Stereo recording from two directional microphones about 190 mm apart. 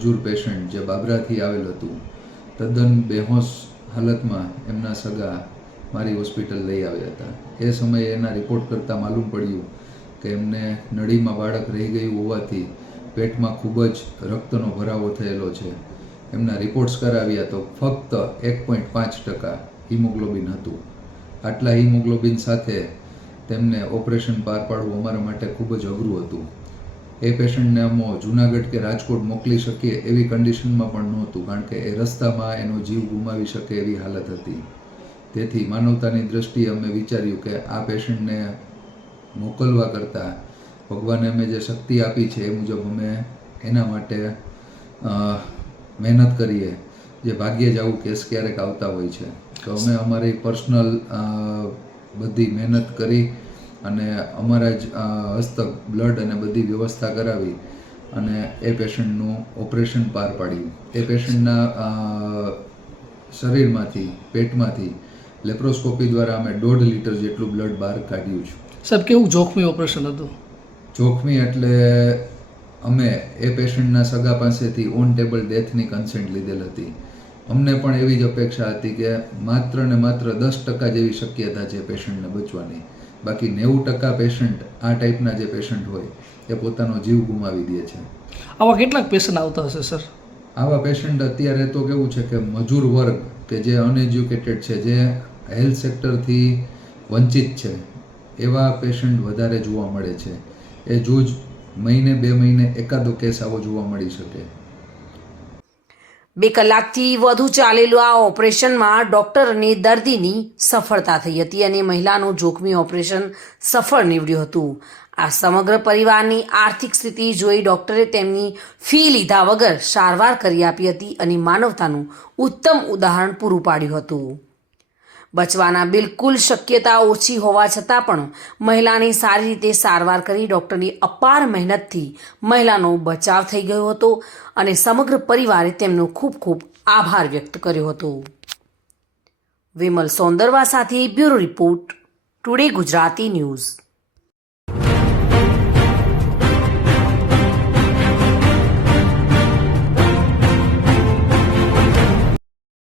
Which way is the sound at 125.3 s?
15° right (ahead or behind).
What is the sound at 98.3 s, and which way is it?
Speech, 5° right (ahead or behind).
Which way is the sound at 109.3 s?
15° right (ahead or behind).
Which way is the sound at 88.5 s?
5° right (ahead or behind).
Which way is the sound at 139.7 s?
20° right (ahead or behind).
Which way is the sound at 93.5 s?
5° right (ahead or behind).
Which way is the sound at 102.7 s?
5° right (ahead or behind).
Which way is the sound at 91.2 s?
5° right (ahead or behind).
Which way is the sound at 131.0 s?
15° right (ahead or behind).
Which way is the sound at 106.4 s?
15° right (ahead or behind).